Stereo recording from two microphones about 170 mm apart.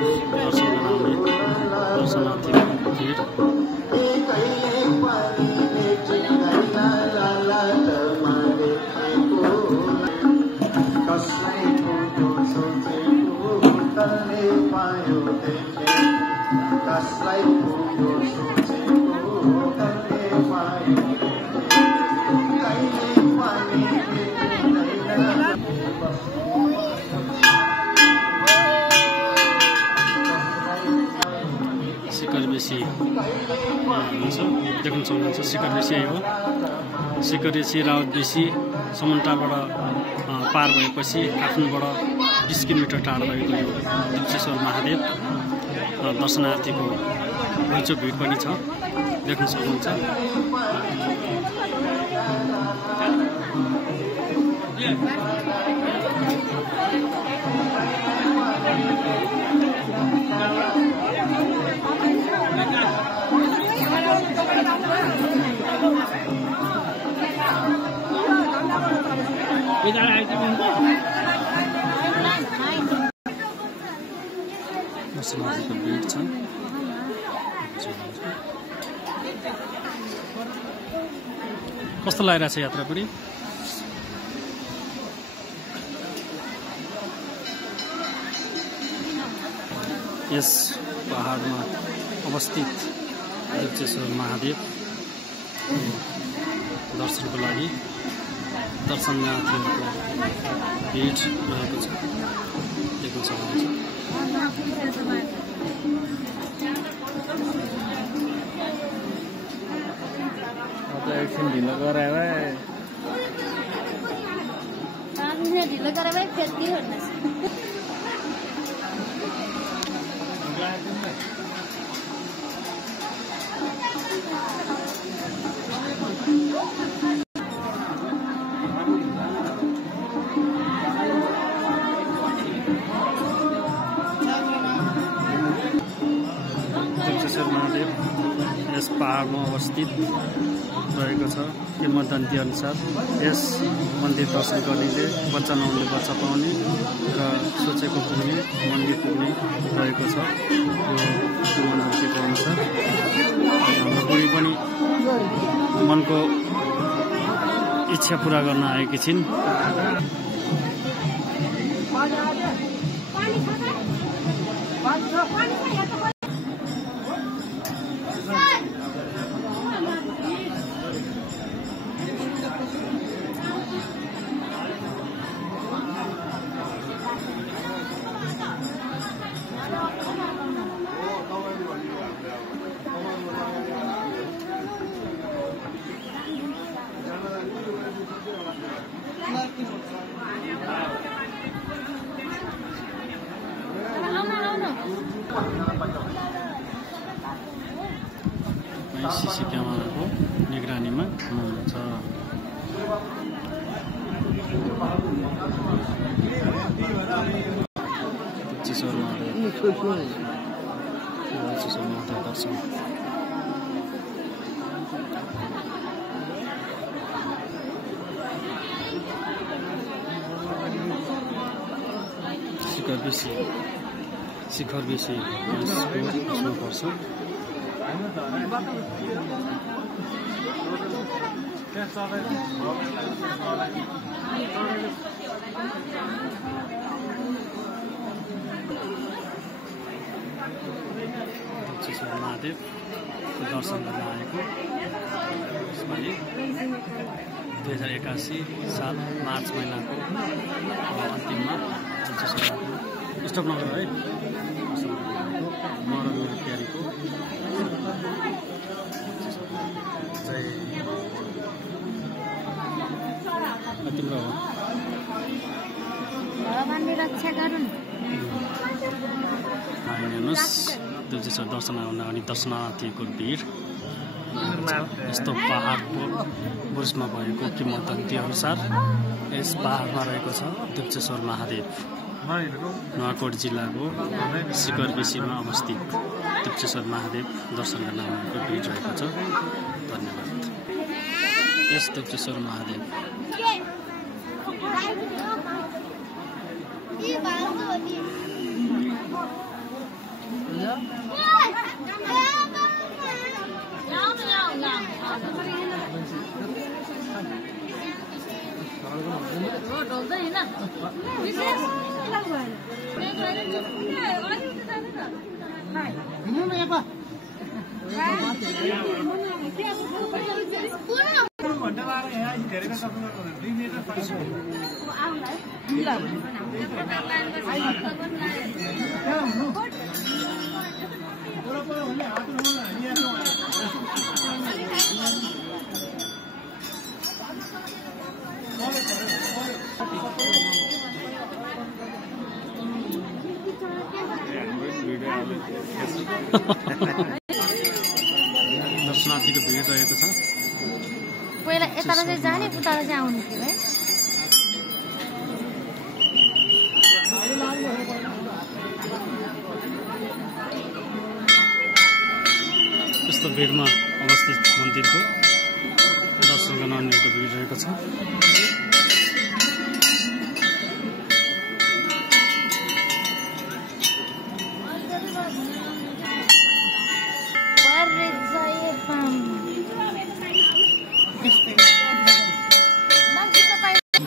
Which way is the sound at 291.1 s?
55° left (ahead or behind).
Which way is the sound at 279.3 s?
10° left (ahead or behind).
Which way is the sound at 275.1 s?
5° left (ahead or behind).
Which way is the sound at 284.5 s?
5° right (ahead or behind).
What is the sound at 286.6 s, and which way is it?
Speech, centre (ahead or behind).